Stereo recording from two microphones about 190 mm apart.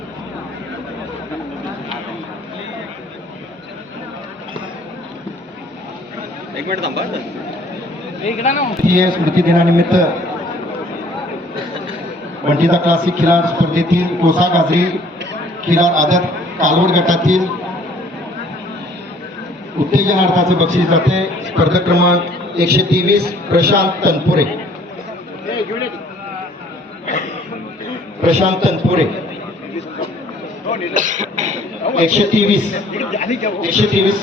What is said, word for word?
एक मिनिट थांबा. स्मृती दिनानिमित्त बंटीचा क्लासिक खिलार स्पर्धेतील कोसा गाजरी खिलार आदत कालवड गटातील उत्तेजनार्थाचे बक्षीस जाते. स्पर्धक क्रमांक एकशे तेवीस प्रशांत तनपुरे. प्रशांत तनपुरे एकशे तेवीस एकशे तेवीस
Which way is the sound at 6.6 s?
60° right (ahead or behind).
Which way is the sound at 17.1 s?
40° right (ahead or behind).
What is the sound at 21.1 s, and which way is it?
A man's voice, 70° right (ahead or behind).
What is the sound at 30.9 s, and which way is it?
Speech, 40° right (ahead or behind).